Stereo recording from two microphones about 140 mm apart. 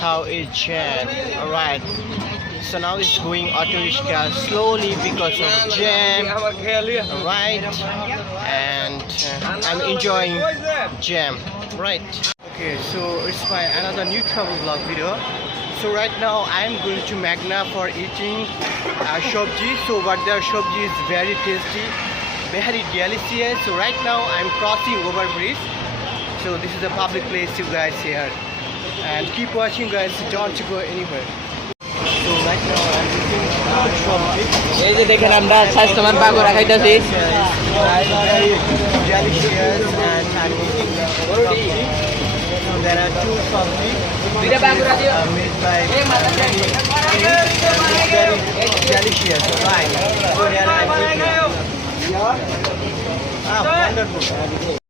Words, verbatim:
How is jam? Alright. So now it's going auto rickshaw slowly because of jam. Alright. And uh, I'm enjoying jam. Right. Okay, so it's my another new travel vlog video. So right now I'm going to Meghna for eating uh, shobji. So what their shobji is very tasty, very delicious. So right now I'm crossing over bridge. So this is a public place, you guys here. And keep watching, guys. Don't go anywhere. So right now I'm eating uh, shobji. এই যে দেখেন আমরা স্বাস্থ্যবান পাকোড়া খাইতেছি। Delicious and I'm eating shobji. There are two shobji uh, made by very delicious. Right. So here I'm eating. Ah, wonderful.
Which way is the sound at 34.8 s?
40° right (ahead or behind).